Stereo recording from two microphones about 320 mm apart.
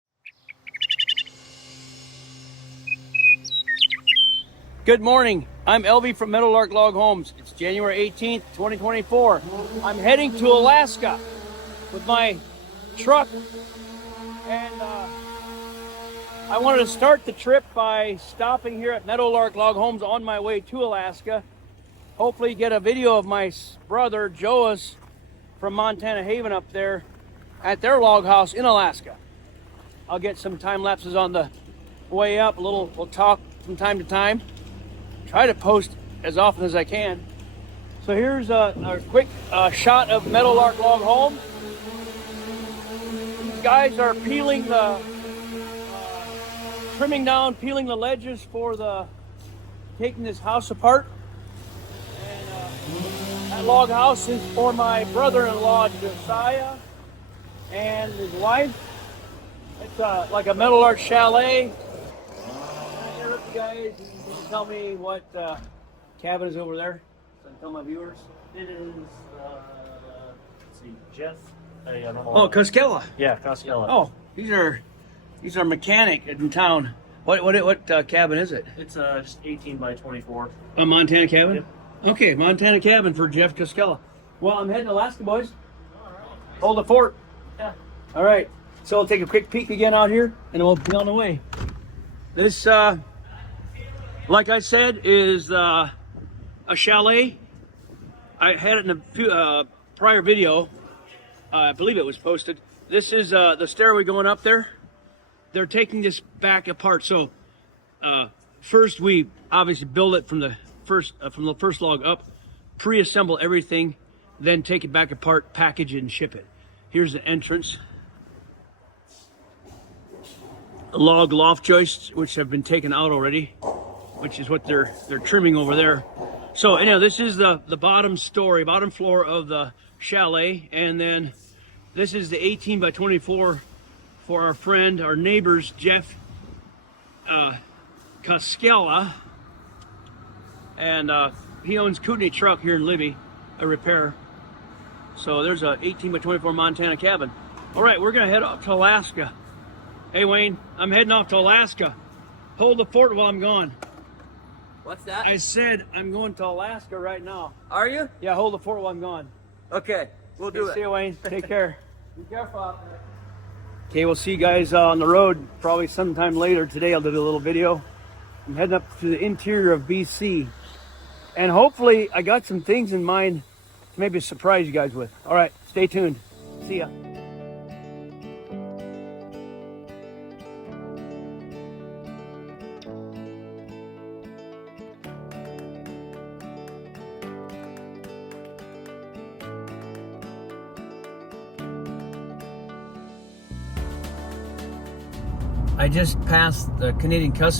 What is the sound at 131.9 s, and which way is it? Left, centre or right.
Speech, right.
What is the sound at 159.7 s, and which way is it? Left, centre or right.
A man's voice, centre.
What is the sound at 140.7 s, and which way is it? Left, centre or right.
Speech, centre.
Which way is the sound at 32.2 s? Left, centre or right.
Centre.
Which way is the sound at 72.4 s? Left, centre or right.
Centre.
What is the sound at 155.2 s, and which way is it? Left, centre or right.
A man's voice, right.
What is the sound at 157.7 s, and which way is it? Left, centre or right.
A man's voice, centre.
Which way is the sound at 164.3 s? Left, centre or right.
Centre.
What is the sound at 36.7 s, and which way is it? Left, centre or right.
Speech, centre.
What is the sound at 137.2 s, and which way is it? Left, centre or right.
Speech, right.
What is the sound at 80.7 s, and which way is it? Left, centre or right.
Speech, right.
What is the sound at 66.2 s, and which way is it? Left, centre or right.
A man's voice, centre.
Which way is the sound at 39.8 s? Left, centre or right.
Centre.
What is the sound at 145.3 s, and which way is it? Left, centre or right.
Speech, centre.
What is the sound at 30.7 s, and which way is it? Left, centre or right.
Speech, centre.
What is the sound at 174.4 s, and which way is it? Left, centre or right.
Speech, centre.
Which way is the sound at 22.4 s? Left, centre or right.
Centre.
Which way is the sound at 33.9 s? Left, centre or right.
Centre.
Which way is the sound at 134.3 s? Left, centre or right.
Right.